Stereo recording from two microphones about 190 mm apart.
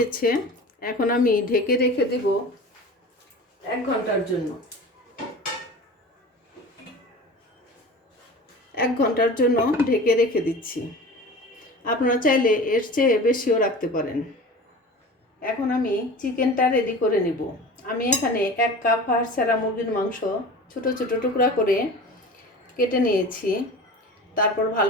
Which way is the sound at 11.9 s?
45° left (ahead or behind).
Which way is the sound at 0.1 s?
50° left (ahead or behind).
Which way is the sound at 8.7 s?
50° left (ahead or behind).